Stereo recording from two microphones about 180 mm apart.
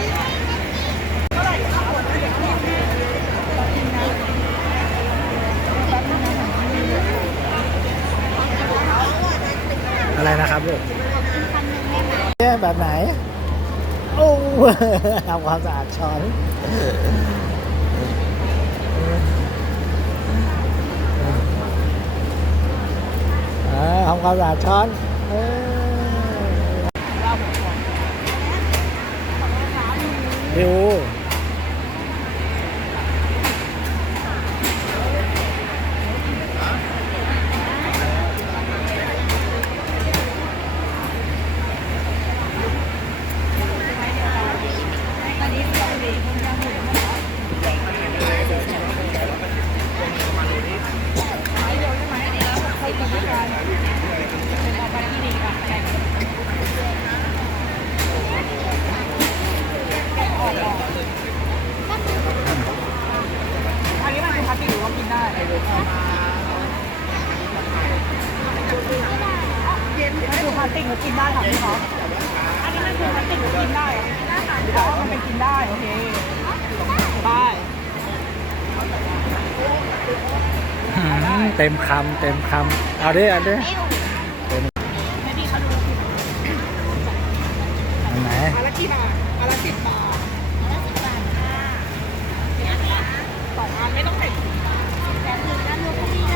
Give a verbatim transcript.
อะไรนะครับลูกเนี่ยแบบไหนโอ้ทำความสะอาดช้อนทำความสะอาดช้อนดูคือพลาสติกหรือกินได้ค่ะพี่เขาอันนี้มันคือพลาสติกหรือกินได้เพราะว่ามันเป็นกินได้โอเคไปเต็มคำเต็มคำเอาดิเอาดิไม่ดีเขาดูอันไหนอันละกี่บาทอันละสิบบาทอันละสิบบาทค่ะสองอันไม่ต้องใส่ถุงแต่หนึ่งด้านลูกพี่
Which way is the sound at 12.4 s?
20° left (ahead or behind).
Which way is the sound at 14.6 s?
20° left (ahead or behind).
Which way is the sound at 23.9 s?
10° left (ahead or behind).